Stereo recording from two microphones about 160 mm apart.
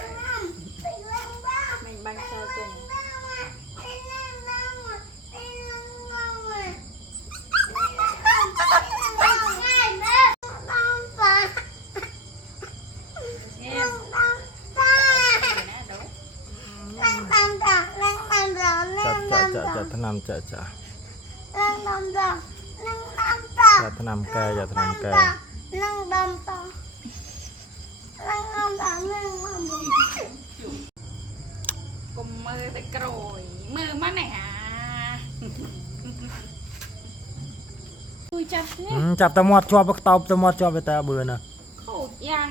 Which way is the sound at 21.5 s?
20° left (ahead or behind).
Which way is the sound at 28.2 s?
10° left (ahead or behind).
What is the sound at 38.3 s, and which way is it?
A woman's voice, 35° right (ahead or behind).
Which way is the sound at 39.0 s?
10° left (ahead or behind).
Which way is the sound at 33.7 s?
30° right (ahead or behind).